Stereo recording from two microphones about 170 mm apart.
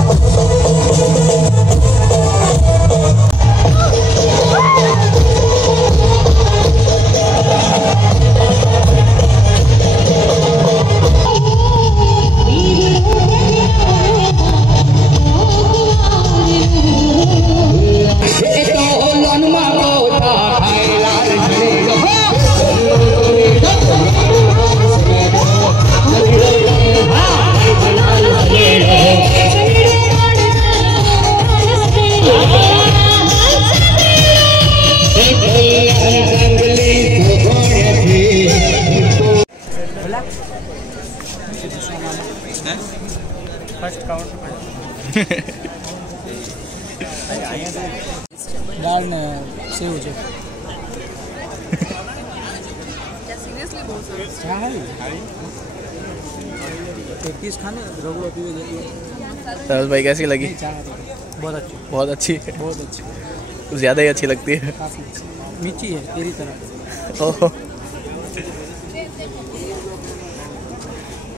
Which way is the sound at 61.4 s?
5° right (ahead or behind).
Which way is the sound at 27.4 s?
25° right (ahead or behind).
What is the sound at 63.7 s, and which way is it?
Speech, 5° right (ahead or behind).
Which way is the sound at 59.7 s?
10° right (ahead or behind).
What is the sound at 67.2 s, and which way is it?
Speech, 15° right (ahead or behind).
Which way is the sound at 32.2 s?
40° right (ahead or behind).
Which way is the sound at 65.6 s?
15° right (ahead or behind).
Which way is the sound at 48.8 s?
40° right (ahead or behind).